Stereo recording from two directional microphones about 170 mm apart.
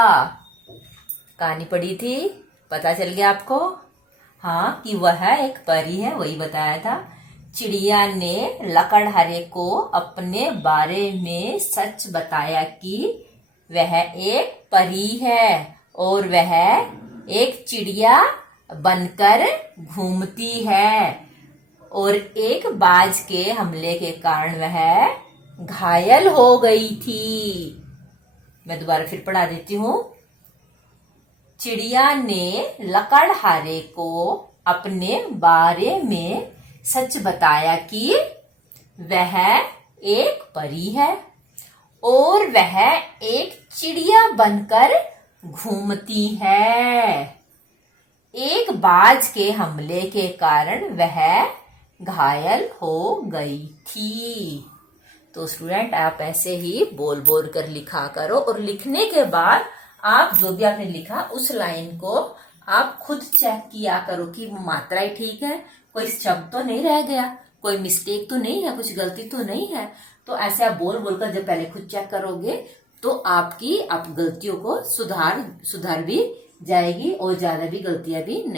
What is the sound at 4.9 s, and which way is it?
Speech, 25° left (ahead or behind).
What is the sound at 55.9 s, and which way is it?
Speech, 20° left (ahead or behind).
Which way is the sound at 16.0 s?
25° left (ahead or behind).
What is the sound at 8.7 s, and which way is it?
A woman's voice, 35° left (ahead or behind).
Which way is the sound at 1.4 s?
25° left (ahead or behind).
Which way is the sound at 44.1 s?
20° left (ahead or behind).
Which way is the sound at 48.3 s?
20° left (ahead or behind).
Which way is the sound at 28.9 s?
25° left (ahead or behind).